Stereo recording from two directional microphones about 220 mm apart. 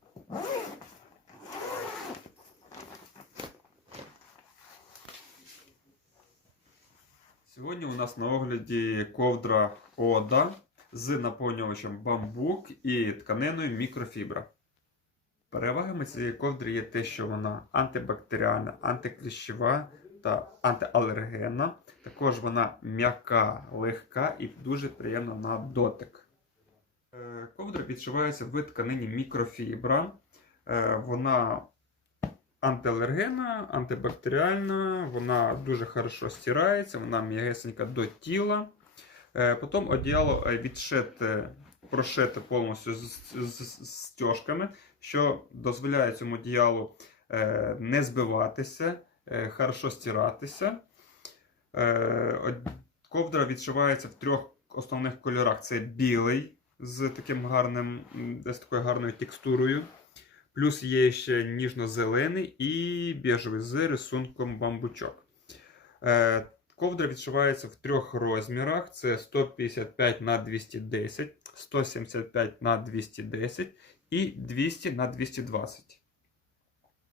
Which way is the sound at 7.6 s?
45° left (ahead or behind).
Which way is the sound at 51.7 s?
50° left (ahead or behind).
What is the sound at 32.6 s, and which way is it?
Speech, 55° left (ahead or behind).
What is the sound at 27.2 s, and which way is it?
Speech, 40° left (ahead or behind).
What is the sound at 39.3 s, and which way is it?
Speech, 55° left (ahead or behind).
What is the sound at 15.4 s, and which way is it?
Speech, 50° left (ahead or behind).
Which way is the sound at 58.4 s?
50° left (ahead or behind).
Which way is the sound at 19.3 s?
50° left (ahead or behind).